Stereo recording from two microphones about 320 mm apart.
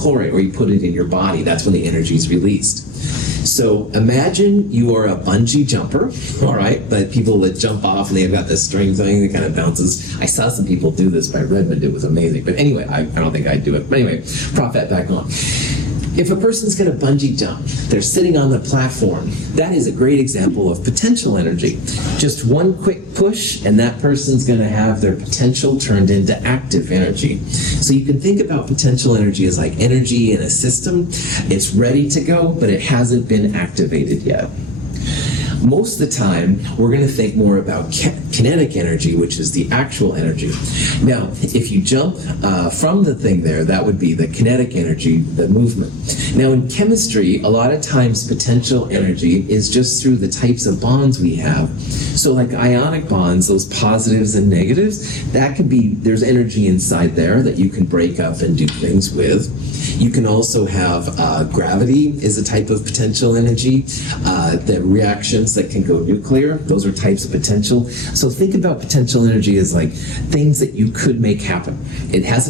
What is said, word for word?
pour it or you put it in your body, that's when the energy is released. So imagine you are a bungee jumper, all right? But people that jump off and they've got this string thing that kind of bounces. I saw some people do this by Redmond. It was amazing. But anyway, I, I don't think I'd do it. But anyway, prop that back on. If a person's going to bungee jump, they're sitting on the platform, that is a great example of potential energy. Just one quick push, and that person's going to have their potential turned into active energy. So you can think about potential energy as like energy in a system. It's ready to go, but it hasn't been activated yet. Most of the time, we're going to think more about kinetic energy, which is the actual energy. Now, if you jump uh, from the thing there, that would be the kinetic energy, the movement. Now, in chemistry, a lot of times potential energy is just through the types of bonds we have. So like ionic bonds, those positives and negatives, that could be, there's energy inside there that you can break up and do things with. You can also have uh, gravity is a type of potential energy. Uh, the reactions that can go nuclear, those are types of potential. So think about potential energy as like things that you could make happen. It hasn't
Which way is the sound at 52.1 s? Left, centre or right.
Right.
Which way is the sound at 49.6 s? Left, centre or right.
Right.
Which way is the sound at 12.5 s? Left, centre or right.
Right.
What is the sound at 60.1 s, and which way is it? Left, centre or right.
Speech, right.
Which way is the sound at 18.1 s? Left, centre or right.
Right.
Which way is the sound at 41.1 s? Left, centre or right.
Right.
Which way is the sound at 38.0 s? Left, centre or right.
Right.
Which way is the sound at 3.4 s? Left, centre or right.
Right.